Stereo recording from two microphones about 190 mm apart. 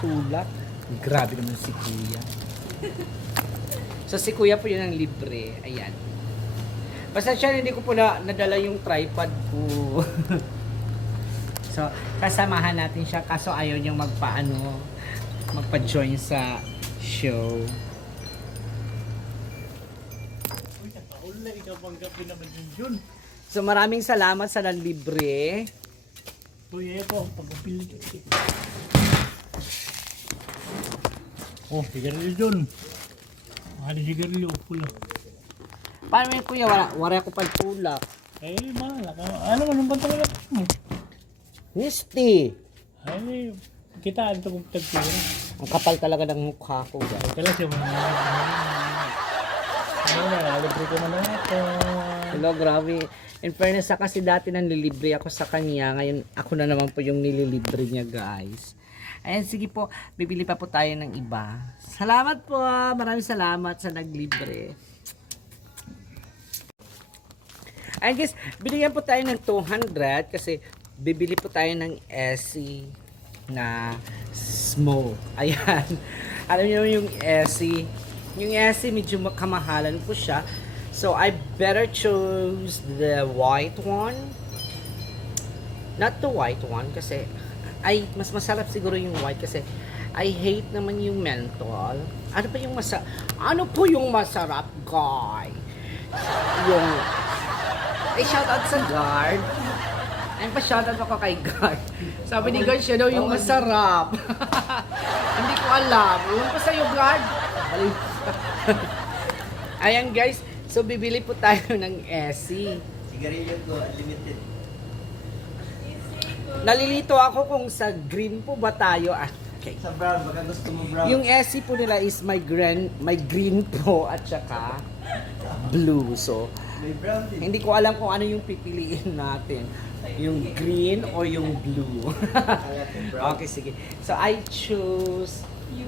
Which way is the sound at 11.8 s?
10° left (ahead or behind).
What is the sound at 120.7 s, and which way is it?
A woman's voice, 20° left (ahead or behind).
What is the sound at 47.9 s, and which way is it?
Snicker, centre (ahead or behind).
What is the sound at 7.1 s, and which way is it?
A woman's voice, 5° left (ahead or behind).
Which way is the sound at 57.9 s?
5° left (ahead or behind).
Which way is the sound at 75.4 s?
5° left (ahead or behind).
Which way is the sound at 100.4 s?
5° right (ahead or behind).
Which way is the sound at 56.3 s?
85° left.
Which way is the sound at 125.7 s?
15° left (ahead or behind).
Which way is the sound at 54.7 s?
10° left (ahead or behind).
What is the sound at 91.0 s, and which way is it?
Speech, 5° left (ahead or behind).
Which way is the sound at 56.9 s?
65° left (ahead or behind).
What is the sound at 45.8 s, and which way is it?
Speech, 15° left (ahead or behind).